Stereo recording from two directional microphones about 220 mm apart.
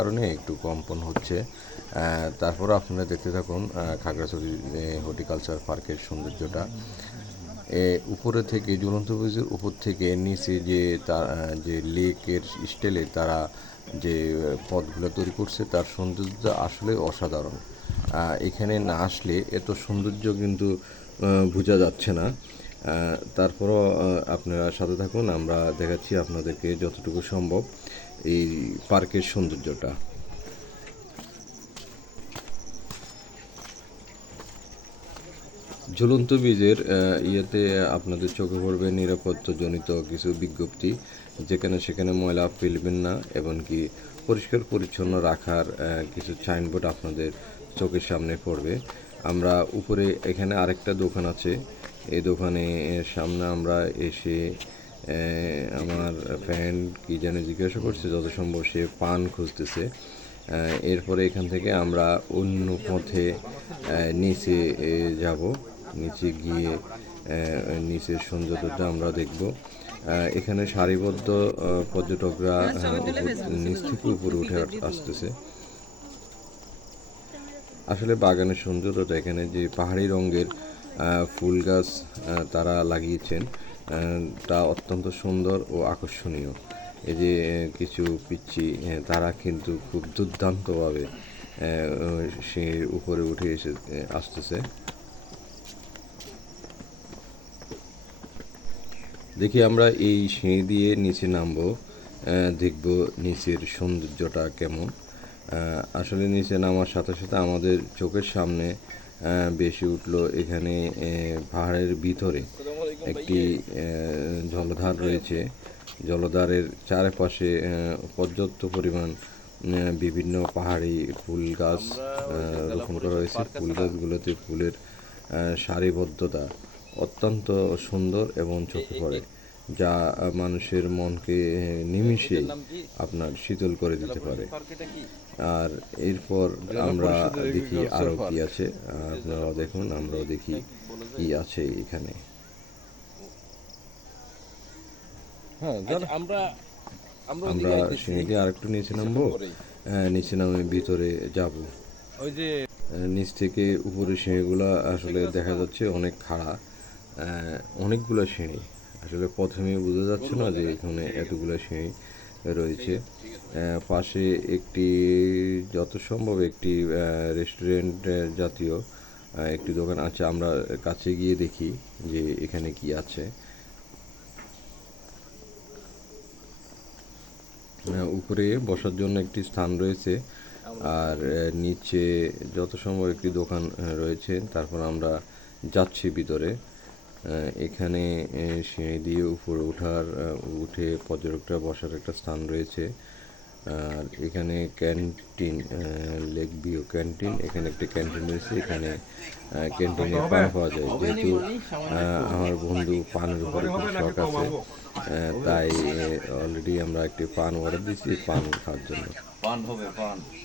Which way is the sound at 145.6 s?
15° right (ahead or behind).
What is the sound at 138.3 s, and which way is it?
Speech, 15° left (ahead or behind).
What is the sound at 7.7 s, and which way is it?
Speech, 15° left (ahead or behind).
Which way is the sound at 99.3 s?
15° left (ahead or behind).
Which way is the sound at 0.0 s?
15° left (ahead or behind).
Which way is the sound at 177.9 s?
10° left (ahead or behind).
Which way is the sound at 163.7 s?
10° left (ahead or behind).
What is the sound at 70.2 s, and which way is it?
Speech, 10° left (ahead or behind).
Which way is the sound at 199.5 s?
10° left (ahead or behind).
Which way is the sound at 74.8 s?
10° left (ahead or behind).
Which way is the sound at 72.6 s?
50° right (ahead or behind).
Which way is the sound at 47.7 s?
10° left (ahead or behind).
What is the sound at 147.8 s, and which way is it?
Speech, 15° left (ahead or behind).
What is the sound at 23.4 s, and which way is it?
Speech, 15° left (ahead or behind).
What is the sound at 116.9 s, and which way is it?
Speech, 10° left (ahead or behind).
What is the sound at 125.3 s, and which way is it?
Speech, 10° left (ahead or behind).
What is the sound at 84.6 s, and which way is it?
Speech, 15° left (ahead or behind).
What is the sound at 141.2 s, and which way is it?
Speech, 10° left (ahead or behind).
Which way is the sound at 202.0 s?
5° left (ahead or behind).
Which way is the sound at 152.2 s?
10° right (ahead or behind).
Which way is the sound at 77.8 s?
15° left (ahead or behind).